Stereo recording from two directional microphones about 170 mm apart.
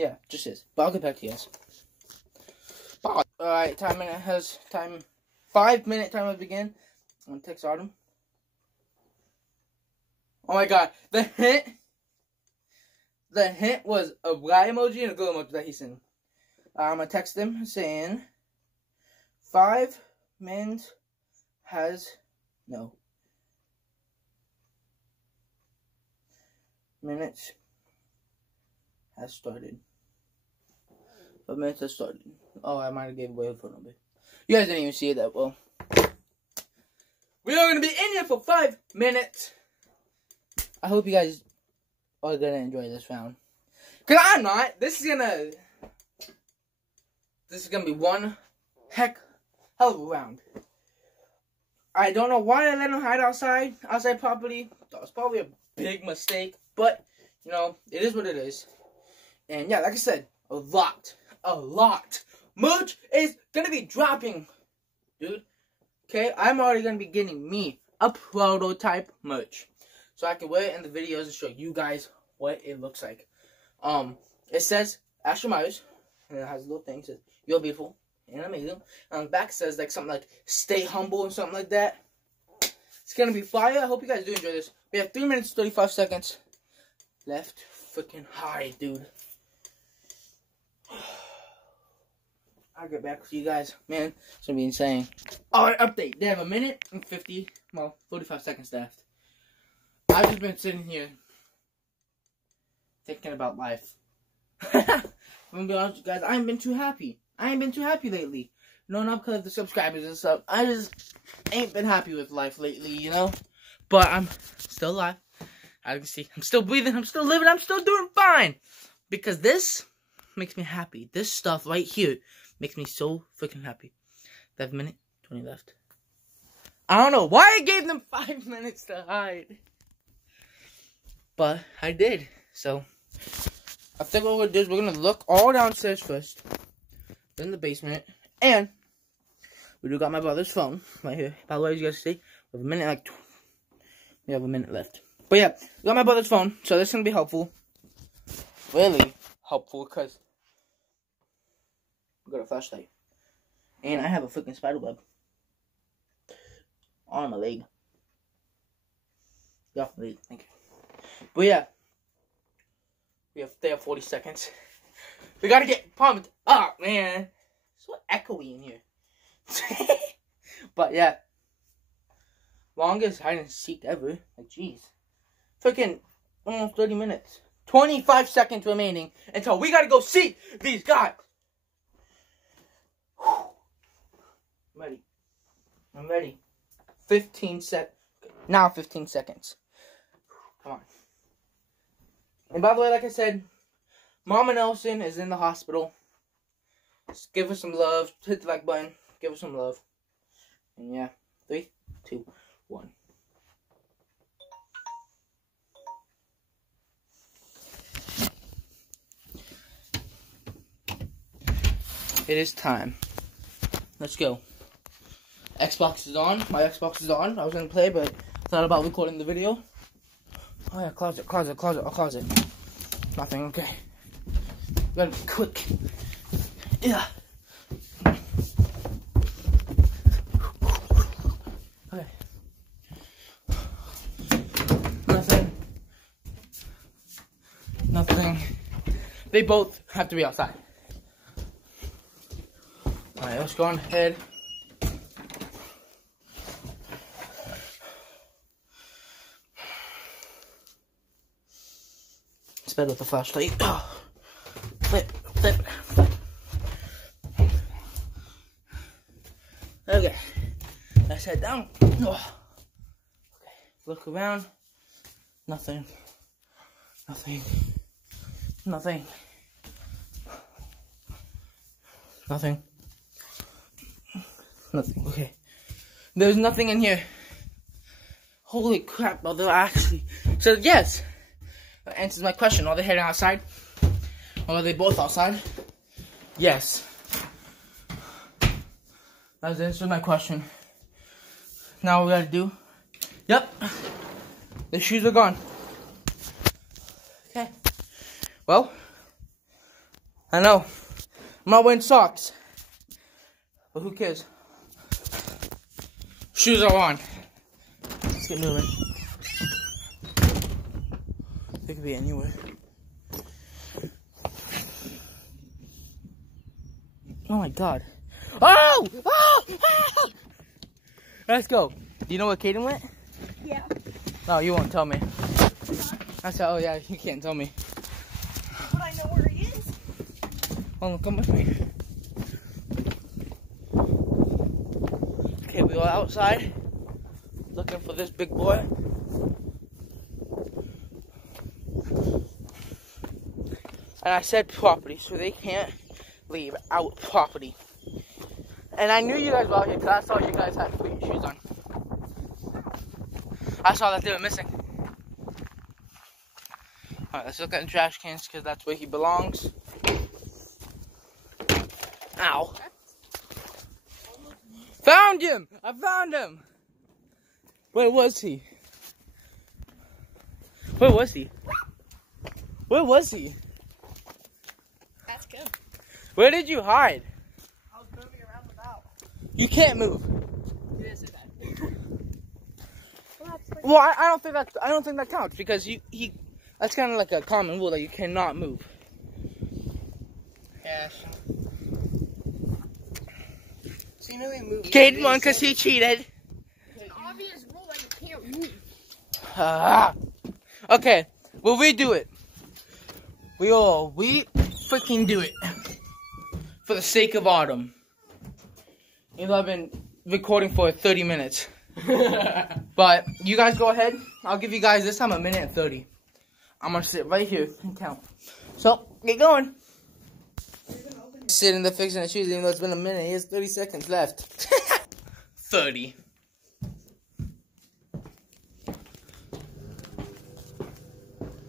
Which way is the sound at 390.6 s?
45° right (ahead or behind).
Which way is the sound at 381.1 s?
25° right (ahead or behind).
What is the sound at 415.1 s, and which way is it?
Speech, 15° left (ahead or behind).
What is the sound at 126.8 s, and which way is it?
Speech, 15° right (ahead or behind).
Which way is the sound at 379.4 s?
30° right (ahead or behind).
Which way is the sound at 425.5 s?
5° left (ahead or behind).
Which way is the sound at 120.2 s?
Centre (ahead or behind).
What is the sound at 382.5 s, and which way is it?
Walk, 25° right (ahead or behind).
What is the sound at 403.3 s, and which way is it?
Speech, 20° left (ahead or behind).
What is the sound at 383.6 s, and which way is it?
Speech, 15° right (ahead or behind).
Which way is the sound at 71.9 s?
10° right (ahead or behind).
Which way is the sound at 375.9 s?
10° right (ahead or behind).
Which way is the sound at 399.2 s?
5° left (ahead or behind).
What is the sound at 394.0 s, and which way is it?
Speech, 60° right (ahead or behind).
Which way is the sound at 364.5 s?
Centre (ahead or behind).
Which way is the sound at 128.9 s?
5° right (ahead or behind).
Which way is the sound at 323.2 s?
85° right.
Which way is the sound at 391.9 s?
45° right (ahead or behind).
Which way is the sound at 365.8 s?
15° right (ahead or behind).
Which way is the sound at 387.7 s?
15° right (ahead or behind).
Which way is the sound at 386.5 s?
20° right (ahead or behind).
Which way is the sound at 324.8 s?
5° right (ahead or behind).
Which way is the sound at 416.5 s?
5° right (ahead or behind).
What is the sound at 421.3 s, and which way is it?
Speech, centre (ahead or behind).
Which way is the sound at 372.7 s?
40° right (ahead or behind).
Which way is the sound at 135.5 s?
10° right (ahead or behind).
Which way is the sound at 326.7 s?
10° right (ahead or behind).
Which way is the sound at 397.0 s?
90° left.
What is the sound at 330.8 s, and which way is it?
Speech, 10° left (ahead or behind).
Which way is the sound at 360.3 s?
15° right (ahead or behind).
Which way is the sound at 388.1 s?
5° right (ahead or behind).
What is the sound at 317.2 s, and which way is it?
Speech, 15° left (ahead or behind).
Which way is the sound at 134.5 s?
5° right (ahead or behind).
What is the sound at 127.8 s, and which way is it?
Speech, 25° right (ahead or behind).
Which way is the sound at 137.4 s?
20° right (ahead or behind).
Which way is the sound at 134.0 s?
20° right (ahead or behind).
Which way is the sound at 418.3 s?
Centre (ahead or behind).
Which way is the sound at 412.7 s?
Centre (ahead or behind).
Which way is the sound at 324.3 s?
15° left (ahead or behind).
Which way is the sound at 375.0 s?
55° right (ahead or behind).